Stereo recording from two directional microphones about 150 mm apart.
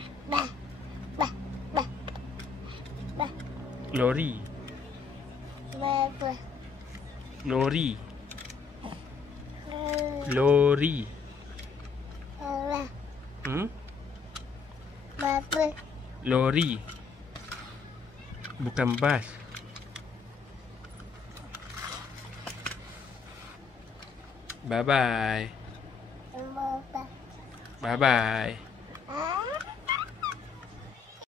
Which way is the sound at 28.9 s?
30° right (ahead or behind).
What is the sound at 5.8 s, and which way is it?
Child singing, 35° right (ahead or behind).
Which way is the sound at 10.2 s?
10° right (ahead or behind).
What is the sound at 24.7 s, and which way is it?
Speech, 5° right (ahead or behind).